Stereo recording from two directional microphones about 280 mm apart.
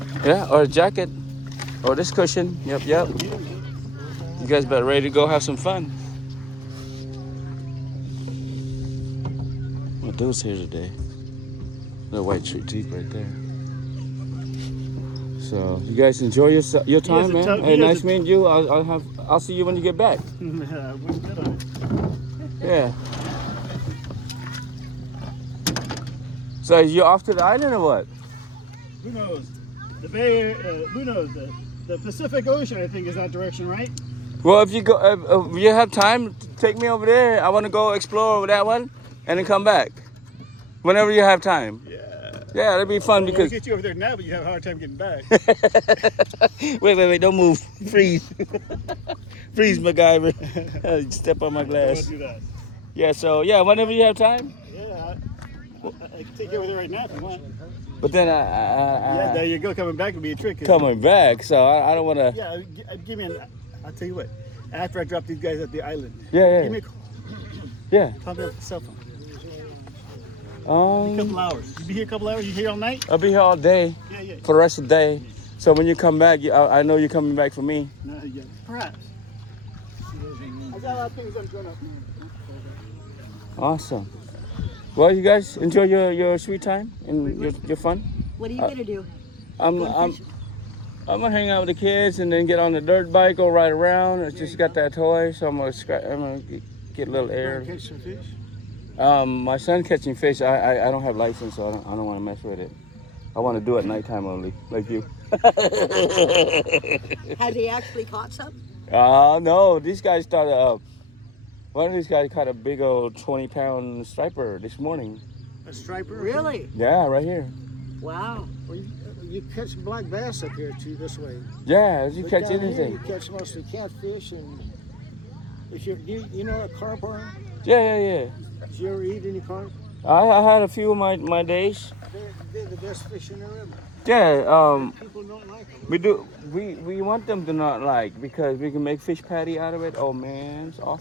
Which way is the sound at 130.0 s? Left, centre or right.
Centre.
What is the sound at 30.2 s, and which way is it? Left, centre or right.
Speech, left.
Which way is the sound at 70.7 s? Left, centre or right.
Left.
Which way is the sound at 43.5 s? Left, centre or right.
Left.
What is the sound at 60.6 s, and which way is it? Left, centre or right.
Speech, left.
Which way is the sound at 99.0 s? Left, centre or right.
Centre.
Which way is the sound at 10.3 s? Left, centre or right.
Centre.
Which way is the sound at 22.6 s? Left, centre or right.
Centre.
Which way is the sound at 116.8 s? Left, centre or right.
Centre.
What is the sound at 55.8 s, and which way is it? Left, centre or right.
Speech, left.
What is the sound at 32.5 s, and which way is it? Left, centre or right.
Speech, left.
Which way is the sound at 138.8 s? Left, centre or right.
Left.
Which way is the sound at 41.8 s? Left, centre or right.
Left.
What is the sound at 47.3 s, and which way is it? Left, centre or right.
Speech, left.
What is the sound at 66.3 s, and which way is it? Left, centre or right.
Speech, centre.